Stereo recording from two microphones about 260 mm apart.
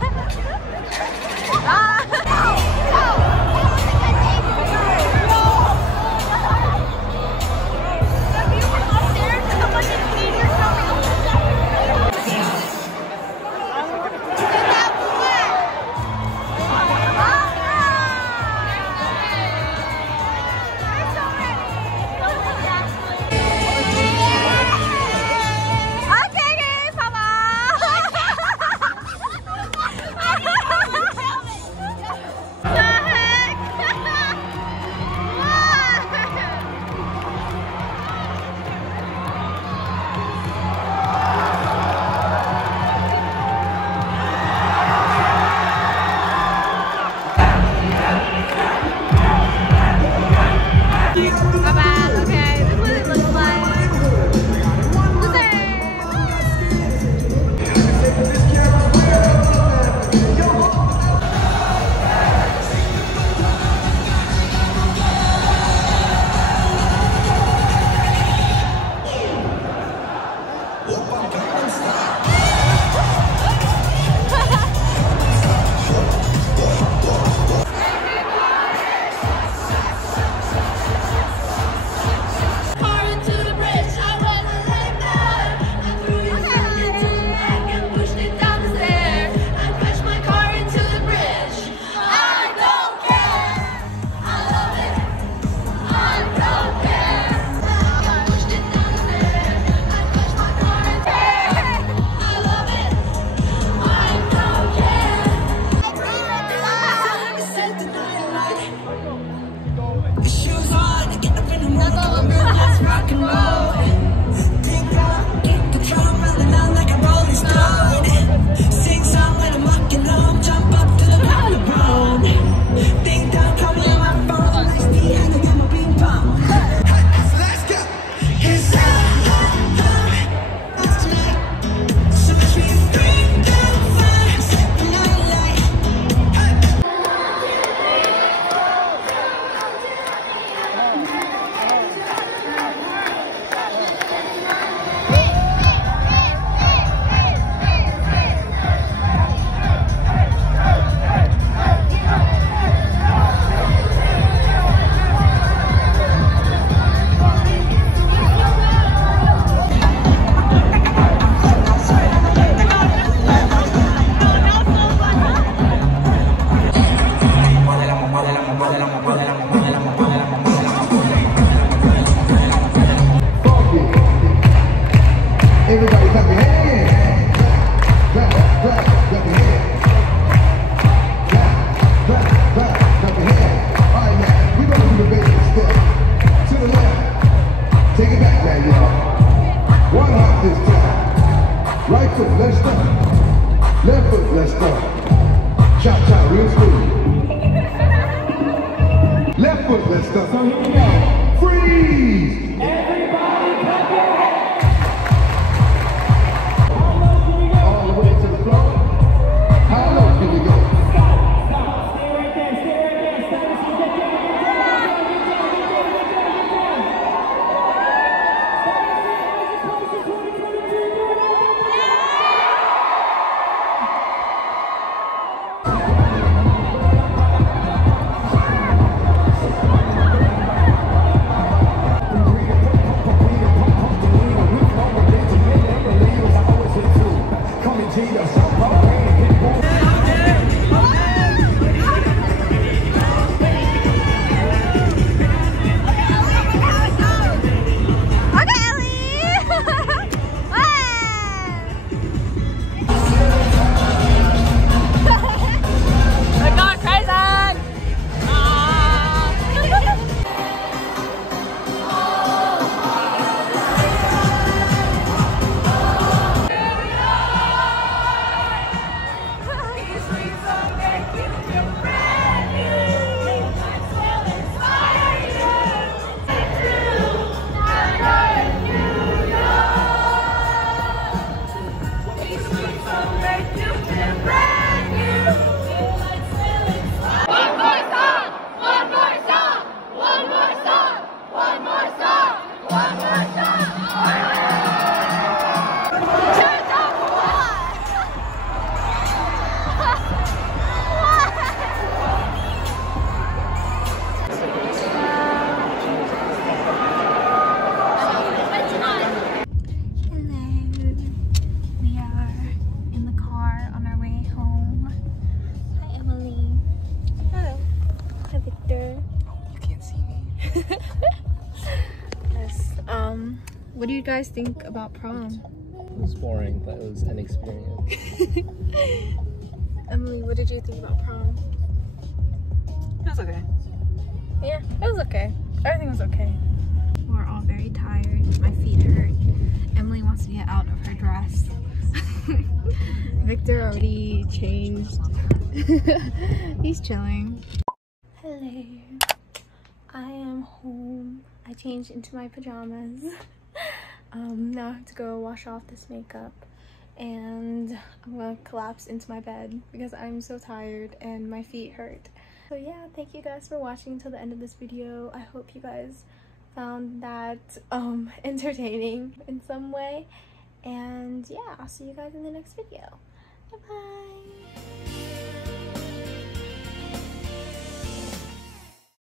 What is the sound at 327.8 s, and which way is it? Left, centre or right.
Speech, left.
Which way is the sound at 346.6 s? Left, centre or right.
Left.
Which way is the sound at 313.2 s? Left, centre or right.
Centre.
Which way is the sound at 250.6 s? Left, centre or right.
Centre.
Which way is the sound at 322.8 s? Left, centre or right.
Centre.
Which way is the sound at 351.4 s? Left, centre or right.
Centre.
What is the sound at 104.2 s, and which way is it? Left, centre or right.
Music, left.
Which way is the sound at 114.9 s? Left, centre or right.
Left.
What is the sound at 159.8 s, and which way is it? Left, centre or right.
Music, centre.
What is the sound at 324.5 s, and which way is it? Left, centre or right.
Speech, centre.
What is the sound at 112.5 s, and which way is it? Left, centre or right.
Music, left.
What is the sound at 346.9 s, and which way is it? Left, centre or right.
Speech, centre.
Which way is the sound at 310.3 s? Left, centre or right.
Centre.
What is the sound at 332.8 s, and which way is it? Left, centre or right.
Music, centre.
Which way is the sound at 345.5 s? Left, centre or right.
Left.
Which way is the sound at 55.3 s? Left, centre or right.
Centre.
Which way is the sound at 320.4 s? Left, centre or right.
Right.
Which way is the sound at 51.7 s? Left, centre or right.
Centre.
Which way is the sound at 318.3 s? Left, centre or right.
Right.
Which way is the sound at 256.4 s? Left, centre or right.
Centre.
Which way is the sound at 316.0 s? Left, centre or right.
Centre.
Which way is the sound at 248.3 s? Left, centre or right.
Centre.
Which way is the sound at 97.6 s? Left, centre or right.
Centre.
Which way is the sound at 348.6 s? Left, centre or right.
Centre.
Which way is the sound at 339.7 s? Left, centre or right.
Centre.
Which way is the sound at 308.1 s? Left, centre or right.
Centre.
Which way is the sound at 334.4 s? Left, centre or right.
Centre.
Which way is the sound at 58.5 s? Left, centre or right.
Left.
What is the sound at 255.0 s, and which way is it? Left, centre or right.
Music, right.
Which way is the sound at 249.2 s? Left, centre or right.
Centre.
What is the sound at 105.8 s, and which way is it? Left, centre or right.
Music, centre.